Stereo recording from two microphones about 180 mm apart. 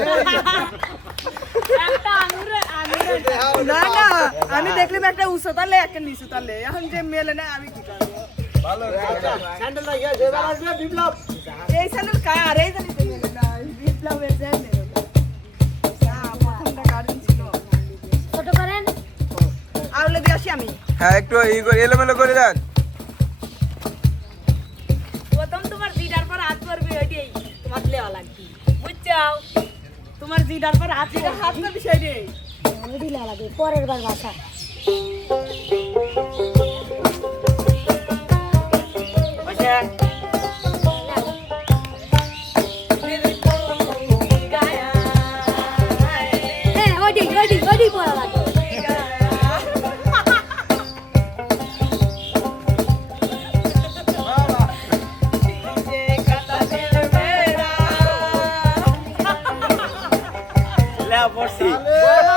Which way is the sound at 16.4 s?
30° left (ahead or behind).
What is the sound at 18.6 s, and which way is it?
Music, 5° left (ahead or behind).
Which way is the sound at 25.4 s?
5° left (ahead or behind).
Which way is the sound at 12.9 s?
25° left (ahead or behind).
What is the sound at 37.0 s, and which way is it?
Music, 20° left (ahead or behind).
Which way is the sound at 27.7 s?
Centre (ahead or behind).